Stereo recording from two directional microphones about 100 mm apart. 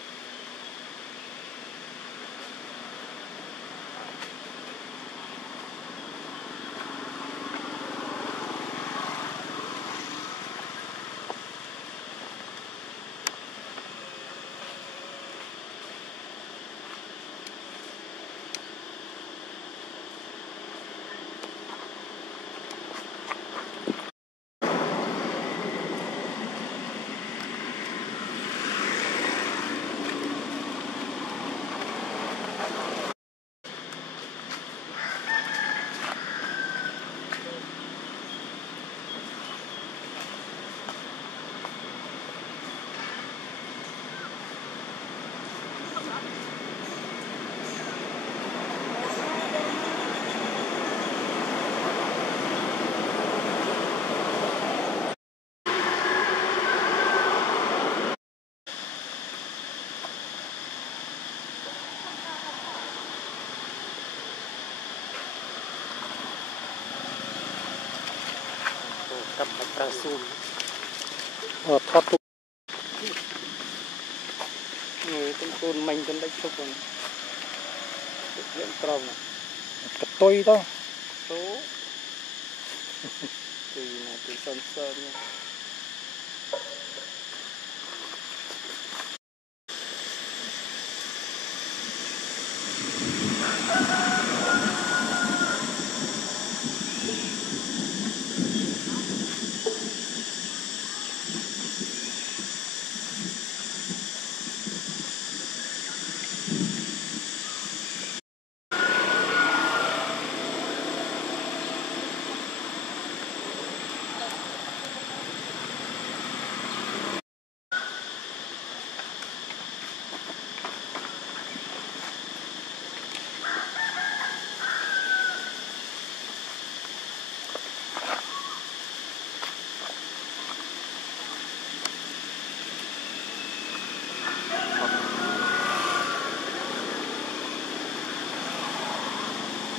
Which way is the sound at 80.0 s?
15° left (ahead or behind).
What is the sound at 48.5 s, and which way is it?
Vehicle, 15° left (ahead or behind).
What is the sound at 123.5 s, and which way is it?
Chicken, 35° left (ahead or behind).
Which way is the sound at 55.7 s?
30° left (ahead or behind).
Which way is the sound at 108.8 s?
20° left (ahead or behind).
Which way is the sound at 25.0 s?
30° left (ahead or behind).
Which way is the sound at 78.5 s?
15° left (ahead or behind).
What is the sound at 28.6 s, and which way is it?
Vehicle, 30° left (ahead or behind).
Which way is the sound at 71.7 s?
25° left (ahead or behind).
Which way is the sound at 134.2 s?
30° left (ahead or behind).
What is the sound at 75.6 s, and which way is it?
Speech, 10° left (ahead or behind).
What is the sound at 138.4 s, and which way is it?
Vehicle, 10° left (ahead or behind).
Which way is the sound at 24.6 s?
40° left (ahead or behind).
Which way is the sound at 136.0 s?
10° left (ahead or behind).